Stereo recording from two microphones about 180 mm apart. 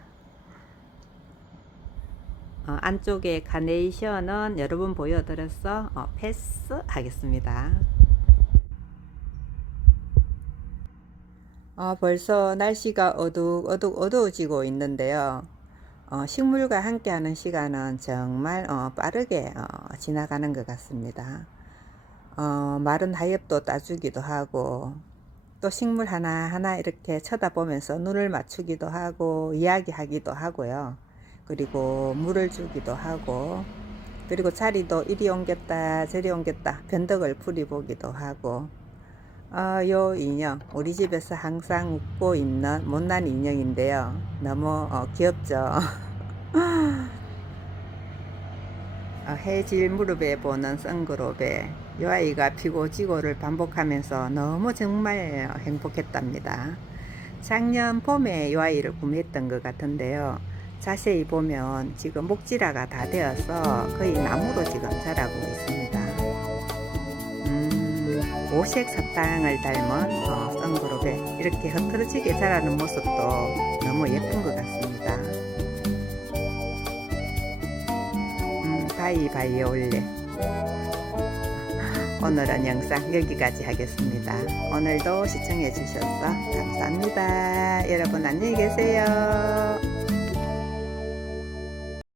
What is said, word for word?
어, 안쪽에 카네이션은 여러분 보여드려서 어, 패스 하겠습니다. 어, 벌써 날씨가 어둑 어둑 어두워지고 있는데요. 어, 식물과 함께하는 시간은 정말 어, 빠르게 어, 지나가는 것 같습니다. 어, 마른 하엽도 따주기도 하고 또 식물 하나하나 이렇게 쳐다보면서 눈을 맞추기도 하고 이야기하기도 하고요. 그리고 물을 주기도 하고 그리고 자리도 이리 옮겼다 저리 옮겼다 변덕을 부리보기도 하고 어, 요 인형 우리 집에서 항상 웃고 있는 못난 인형인데요. 너무 어, 귀엽죠. 어, 해질 무릎에 보는 선그룹에 이 아이가 피고 지고를 반복하면서 너무 정말 행복했답니다. 작년 봄에 이 아이를 구매했던 것 같은데요. 자세히 보면 지금 목질화가 다 되어서 거의 나무로 지금 자라고 있습니다. 음, 오색 사탕을 닮은 어, 선그룹에 이렇게 흐트러지게 자라는 모습도 너무 예쁜 것 같습니다. 음, 바이바이올렛. 오늘은 영상 여기까지 하겠습니다. 오늘도 시청해 주셔서 감사합니다. 여러분 안녕히 계세요.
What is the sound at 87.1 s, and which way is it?
Music, 20° right (ahead or behind).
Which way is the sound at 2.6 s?
5° right (ahead or behind).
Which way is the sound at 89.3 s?
Centre (ahead or behind).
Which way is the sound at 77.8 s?
Centre (ahead or behind).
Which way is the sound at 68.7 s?
5° right (ahead or behind).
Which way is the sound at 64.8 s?
Centre (ahead or behind).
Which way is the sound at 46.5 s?
15° right (ahead or behind).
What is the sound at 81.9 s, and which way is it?
Speech, 5° right (ahead or behind).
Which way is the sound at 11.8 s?
25° right (ahead or behind).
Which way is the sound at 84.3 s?
20° right (ahead or behind).